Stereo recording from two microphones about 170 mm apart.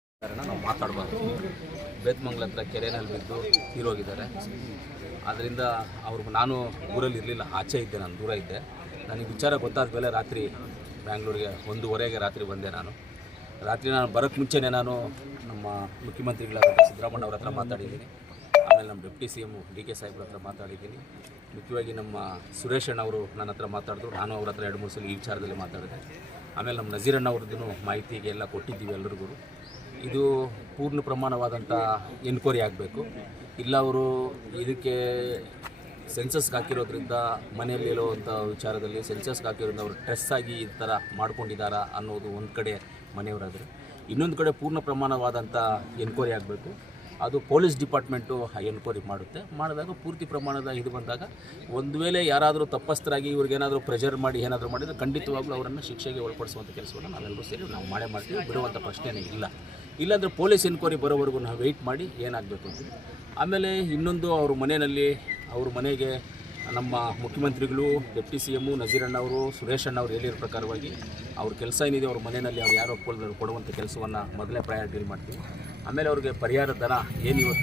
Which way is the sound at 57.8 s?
5° right (ahead or behind).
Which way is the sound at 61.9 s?
20° right (ahead or behind).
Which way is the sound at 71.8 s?
30° right (ahead or behind).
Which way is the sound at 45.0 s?
25° right (ahead or behind).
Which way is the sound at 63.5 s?
35° right (ahead or behind).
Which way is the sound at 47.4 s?
25° right (ahead or behind).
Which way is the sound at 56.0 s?
30° right (ahead or behind).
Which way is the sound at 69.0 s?
15° right (ahead or behind).